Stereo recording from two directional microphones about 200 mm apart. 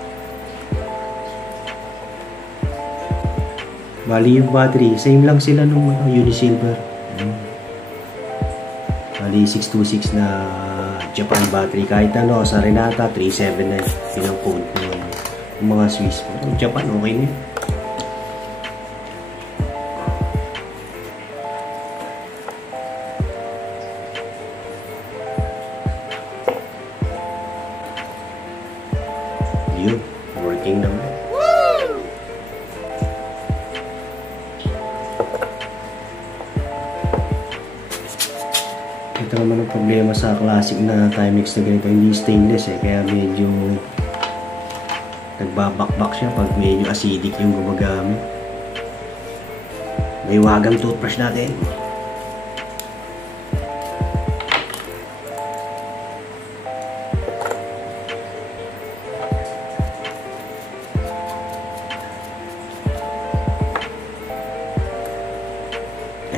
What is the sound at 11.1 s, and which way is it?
Speech, 10° left (ahead or behind).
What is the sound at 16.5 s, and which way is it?
Speech, 10° left (ahead or behind).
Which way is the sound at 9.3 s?
15° left (ahead or behind).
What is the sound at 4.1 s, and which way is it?
Speech, 10° left (ahead or behind).